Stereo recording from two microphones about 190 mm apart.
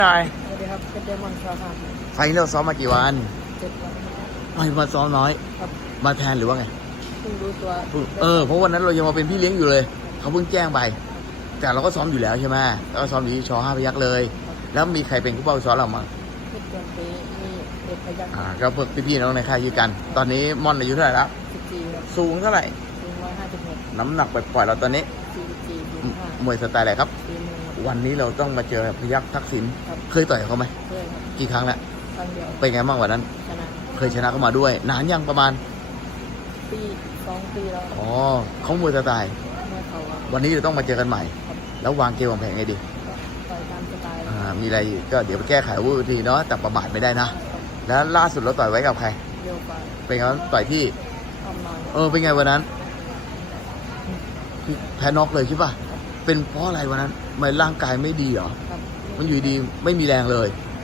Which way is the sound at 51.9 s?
25° left (ahead or behind).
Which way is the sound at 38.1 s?
25° left (ahead or behind).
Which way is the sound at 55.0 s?
25° left (ahead or behind).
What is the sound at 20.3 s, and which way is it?
Speech, 25° left (ahead or behind).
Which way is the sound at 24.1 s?
30° left (ahead or behind).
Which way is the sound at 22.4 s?
25° left (ahead or behind).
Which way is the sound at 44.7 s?
25° left (ahead or behind).